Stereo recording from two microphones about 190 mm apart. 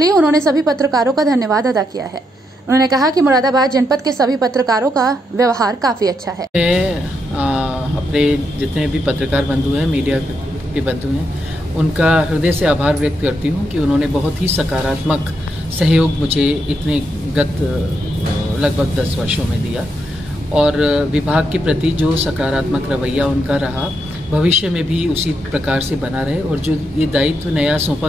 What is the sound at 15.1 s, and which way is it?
A man's voice, 5° right (ahead or behind).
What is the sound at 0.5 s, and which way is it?
A woman's voice, 20° right (ahead or behind).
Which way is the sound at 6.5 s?
5° right (ahead or behind).